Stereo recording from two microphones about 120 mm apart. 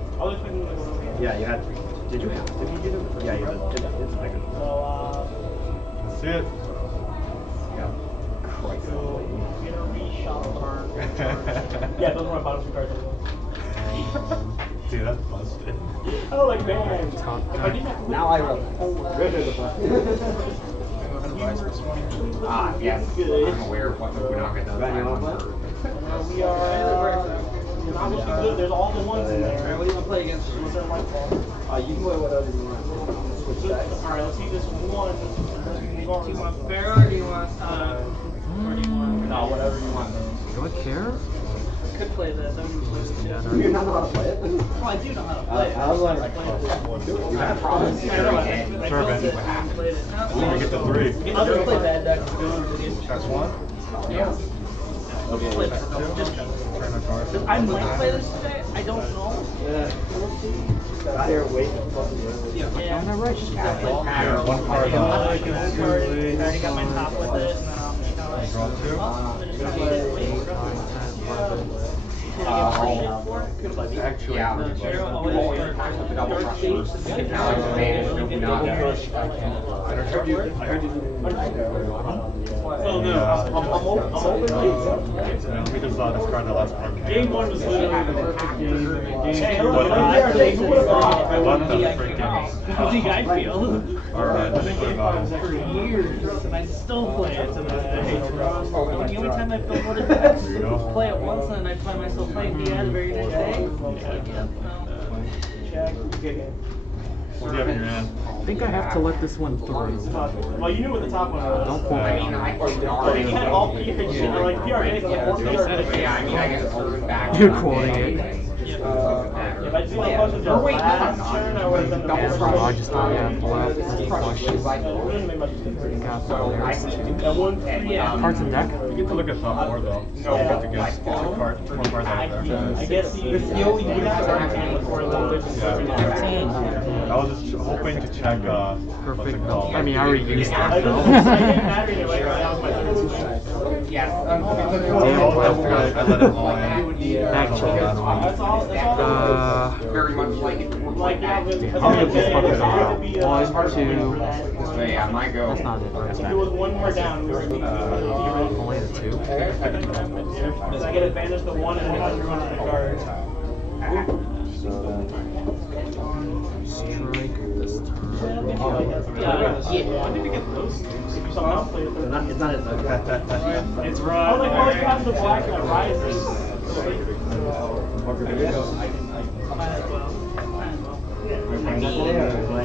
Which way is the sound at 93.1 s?
15° right (ahead or behind).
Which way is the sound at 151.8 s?
15° left (ahead or behind).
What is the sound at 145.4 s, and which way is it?
A man's voice, 5° left (ahead or behind).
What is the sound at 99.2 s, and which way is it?
Speech, 10° right (ahead or behind).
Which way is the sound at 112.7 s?
10° left (ahead or behind).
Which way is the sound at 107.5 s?
5° left (ahead or behind).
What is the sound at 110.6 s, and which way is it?
Speech, 5° left (ahead or behind).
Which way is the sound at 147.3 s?
15° left (ahead or behind).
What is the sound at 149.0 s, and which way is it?
Speech, 20° left (ahead or behind).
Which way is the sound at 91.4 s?
Centre (ahead or behind).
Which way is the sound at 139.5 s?
20° left (ahead or behind).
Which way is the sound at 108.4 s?
25° left (ahead or behind).